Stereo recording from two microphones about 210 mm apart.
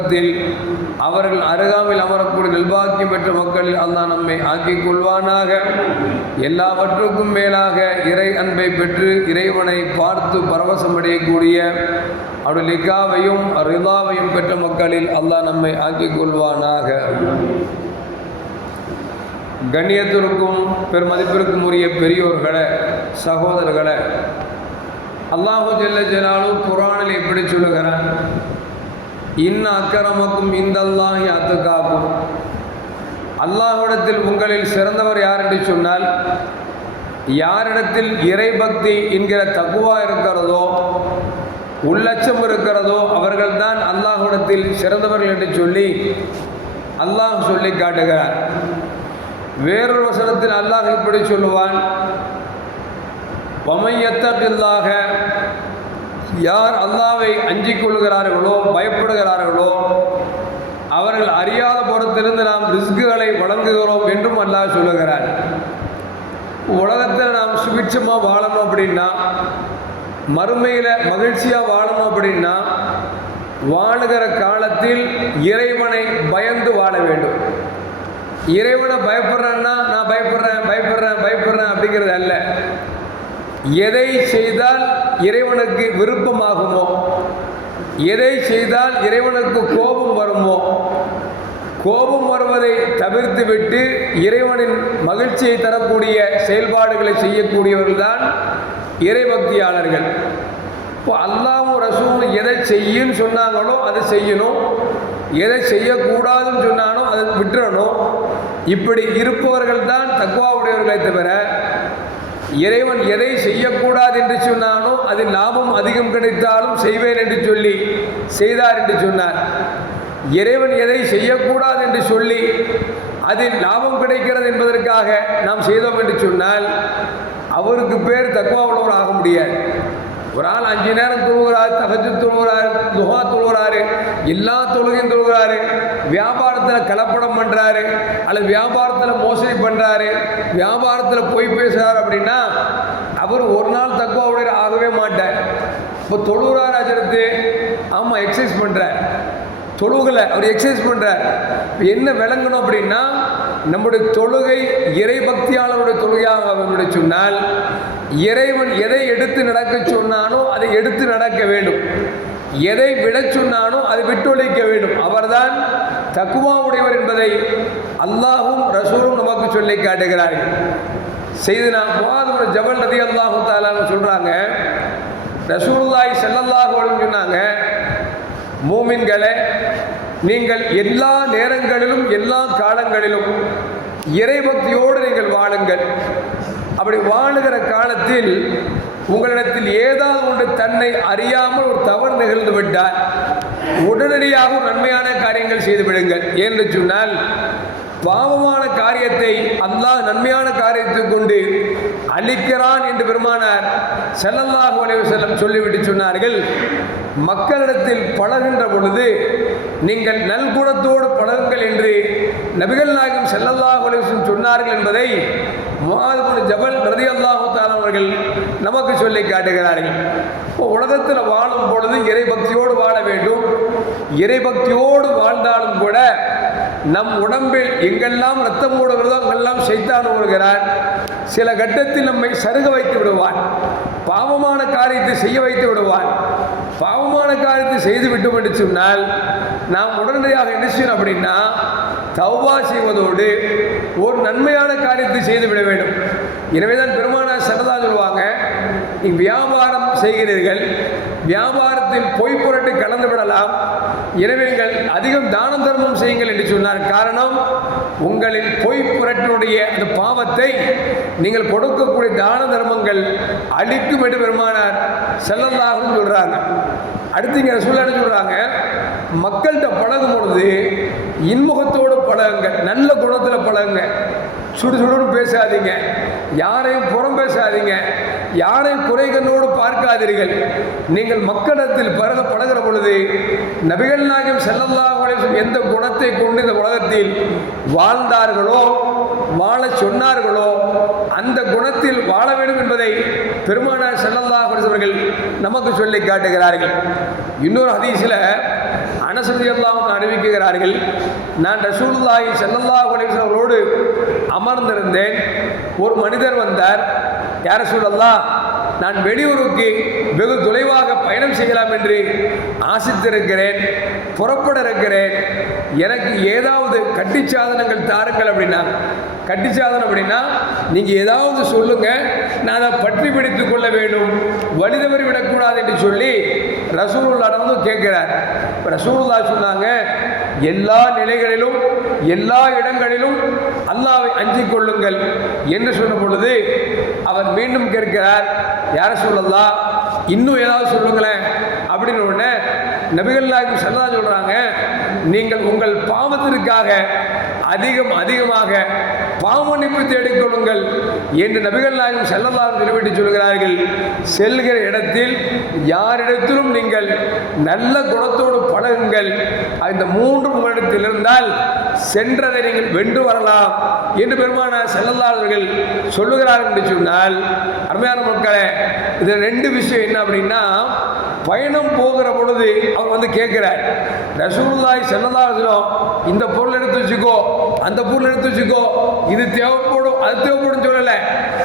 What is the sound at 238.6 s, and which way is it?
A man's voice, 60° left (ahead or behind).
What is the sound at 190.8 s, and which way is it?
A man's voice, 60° left (ahead or behind).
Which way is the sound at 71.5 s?
55° left (ahead or behind).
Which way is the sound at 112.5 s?
60° left (ahead or behind).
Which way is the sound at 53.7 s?
60° left (ahead or behind).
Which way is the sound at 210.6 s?
60° left (ahead or behind).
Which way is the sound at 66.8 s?
55° left (ahead or behind).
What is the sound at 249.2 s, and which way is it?
A man's voice, 60° left (ahead or behind).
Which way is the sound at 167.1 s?
60° left (ahead or behind).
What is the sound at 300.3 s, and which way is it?
A man's voice, 60° left (ahead or behind).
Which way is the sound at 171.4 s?
60° left (ahead or behind).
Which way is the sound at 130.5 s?
60° left (ahead or behind).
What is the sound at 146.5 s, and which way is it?
A man's voice, 60° left (ahead or behind).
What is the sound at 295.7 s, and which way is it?
A man's voice, 65° left (ahead or behind).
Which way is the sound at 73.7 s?
55° left (ahead or behind).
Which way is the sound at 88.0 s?
60° left (ahead or behind).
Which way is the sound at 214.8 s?
60° left (ahead or behind).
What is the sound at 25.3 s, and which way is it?
A man's voice, 60° left (ahead or behind).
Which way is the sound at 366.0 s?
65° left (ahead or behind).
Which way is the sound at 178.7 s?
60° left (ahead or behind).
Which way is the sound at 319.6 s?
60° left (ahead or behind).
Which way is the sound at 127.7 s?
60° left (ahead or behind).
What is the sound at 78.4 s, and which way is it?
A man's voice, 60° left (ahead or behind).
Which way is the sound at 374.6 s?
65° left (ahead or behind).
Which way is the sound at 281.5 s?
65° left (ahead or behind).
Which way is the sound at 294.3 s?
60° left (ahead or behind).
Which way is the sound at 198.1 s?
60° left (ahead or behind).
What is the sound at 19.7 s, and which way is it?
A man's voice, 60° left (ahead or behind).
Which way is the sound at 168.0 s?
60° left (ahead or behind).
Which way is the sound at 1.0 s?
60° left (ahead or behind).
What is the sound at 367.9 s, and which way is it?
A man's voice, 65° left (ahead or behind).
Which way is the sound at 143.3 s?
55° left (ahead or behind).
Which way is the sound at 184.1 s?
55° left (ahead or behind).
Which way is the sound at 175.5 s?
60° left (ahead or behind).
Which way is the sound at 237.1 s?
60° left (ahead or behind).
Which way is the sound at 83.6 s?
60° left (ahead or behind).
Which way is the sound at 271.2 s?
60° left (ahead or behind).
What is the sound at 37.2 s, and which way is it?
A man's voice, 60° left (ahead or behind).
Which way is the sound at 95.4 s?
60° left (ahead or behind).